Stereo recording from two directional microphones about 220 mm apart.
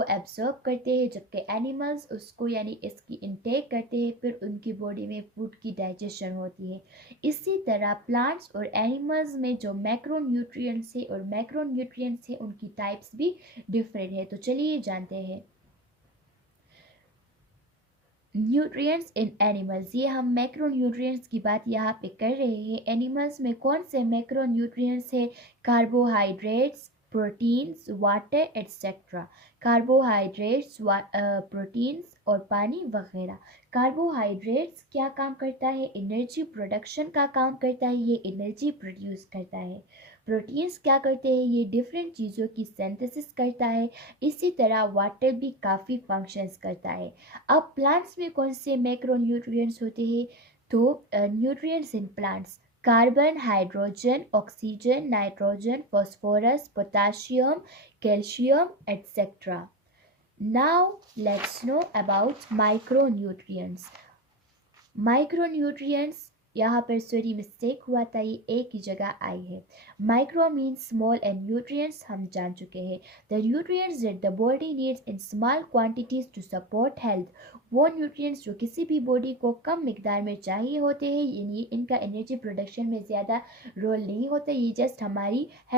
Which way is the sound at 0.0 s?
45° right (ahead or behind).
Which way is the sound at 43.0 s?
50° right (ahead or behind).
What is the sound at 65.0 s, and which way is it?
Speech, 45° right (ahead or behind).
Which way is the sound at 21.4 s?
50° right (ahead or behind).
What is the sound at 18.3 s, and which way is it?
Speech, 50° right (ahead or behind).